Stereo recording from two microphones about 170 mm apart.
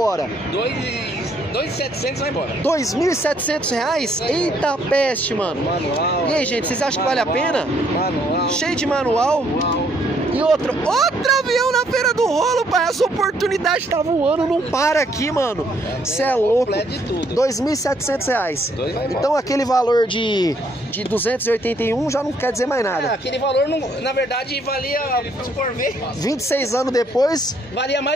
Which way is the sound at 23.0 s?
90° left.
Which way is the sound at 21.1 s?
10° left (ahead or behind).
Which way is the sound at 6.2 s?
5° left (ahead or behind).